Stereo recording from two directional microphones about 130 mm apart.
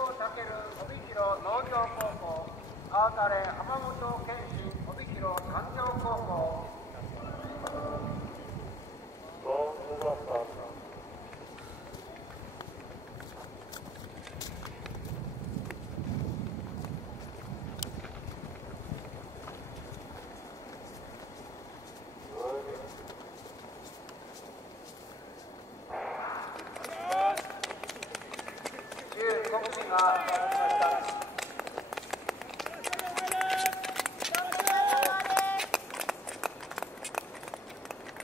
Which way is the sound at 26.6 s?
Centre (ahead or behind).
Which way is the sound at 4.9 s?
30° left (ahead or behind).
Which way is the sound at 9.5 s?
5° right (ahead or behind).